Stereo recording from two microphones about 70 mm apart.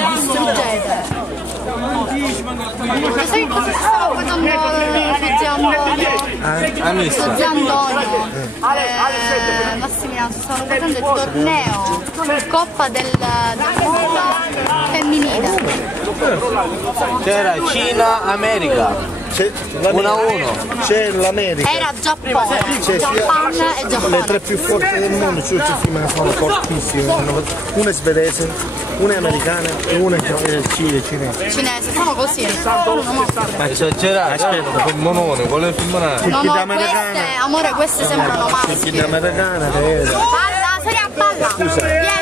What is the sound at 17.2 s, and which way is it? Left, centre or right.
Speech, centre.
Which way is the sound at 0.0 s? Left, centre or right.
Left.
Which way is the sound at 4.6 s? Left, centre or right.
Centre.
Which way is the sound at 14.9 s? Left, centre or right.
Centre.